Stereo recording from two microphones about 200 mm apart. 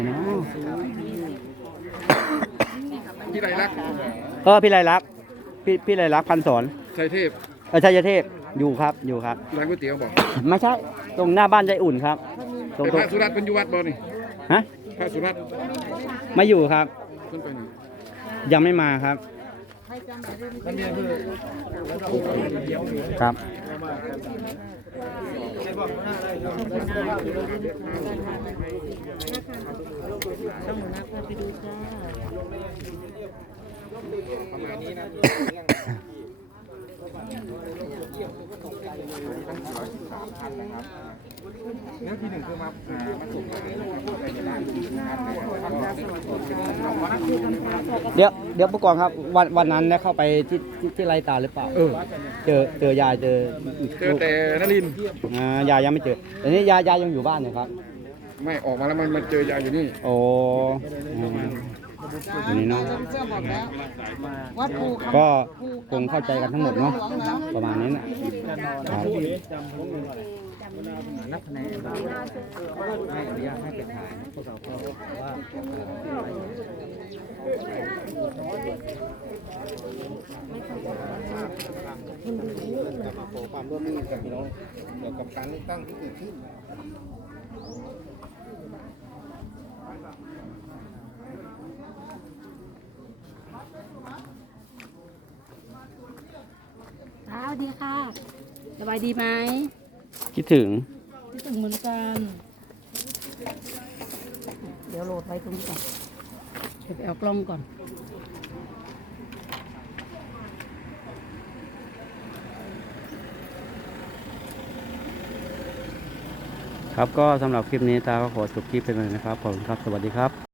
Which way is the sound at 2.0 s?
35° right (ahead or behind).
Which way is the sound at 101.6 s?
40° right (ahead or behind).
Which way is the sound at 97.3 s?
10° right (ahead or behind).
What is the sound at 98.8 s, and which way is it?
Speech, 45° right (ahead or behind).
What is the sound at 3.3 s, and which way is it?
A man's voice, 50° left (ahead or behind).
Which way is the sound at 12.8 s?
45° left (ahead or behind).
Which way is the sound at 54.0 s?
55° right (ahead or behind).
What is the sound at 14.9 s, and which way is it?
Speech, 35° left (ahead or behind).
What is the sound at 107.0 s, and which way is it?
Speech, 55° left (ahead or behind).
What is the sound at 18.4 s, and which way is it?
Speech, 35° left (ahead or behind).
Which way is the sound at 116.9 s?
Centre (ahead or behind).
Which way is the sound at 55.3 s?
40° right (ahead or behind).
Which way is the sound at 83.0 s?
30° right (ahead or behind).